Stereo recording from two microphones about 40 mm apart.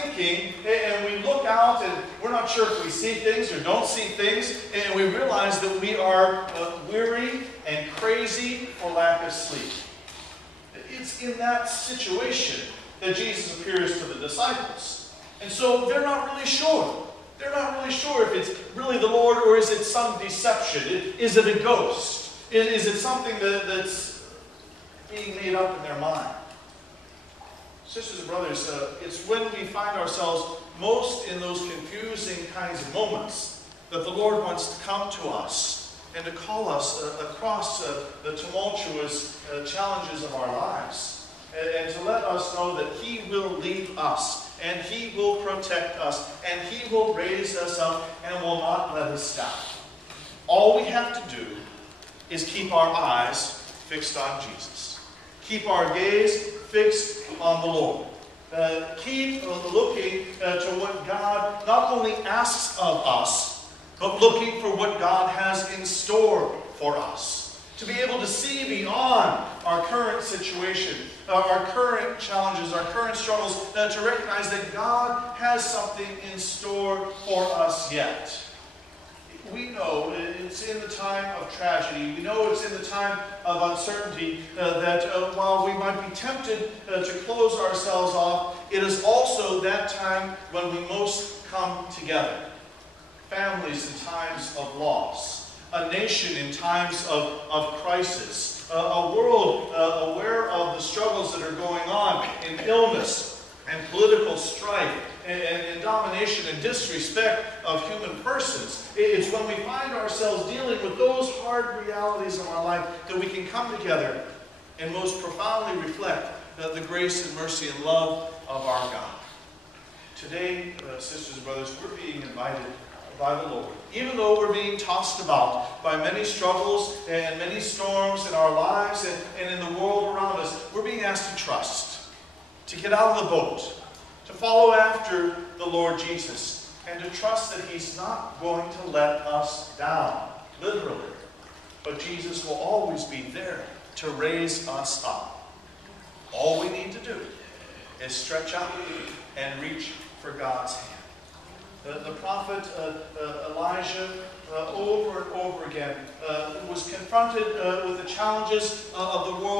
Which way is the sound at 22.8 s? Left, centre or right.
Centre.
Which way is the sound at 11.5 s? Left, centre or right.
Centre.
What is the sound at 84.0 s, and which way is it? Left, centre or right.
Speech, centre.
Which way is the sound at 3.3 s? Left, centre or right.
Centre.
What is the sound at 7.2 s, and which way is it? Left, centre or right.
A man's voice, centre.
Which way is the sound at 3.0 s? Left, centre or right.
Centre.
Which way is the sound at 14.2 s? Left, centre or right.
Centre.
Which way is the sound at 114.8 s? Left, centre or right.
Centre.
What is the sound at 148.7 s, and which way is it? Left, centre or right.
A man's voice, centre.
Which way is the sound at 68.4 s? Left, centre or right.
Centre.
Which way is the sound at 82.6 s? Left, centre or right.
Right.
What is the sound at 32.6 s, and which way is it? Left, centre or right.
Speech, right.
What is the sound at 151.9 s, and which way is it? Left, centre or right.
A man's voice, centre.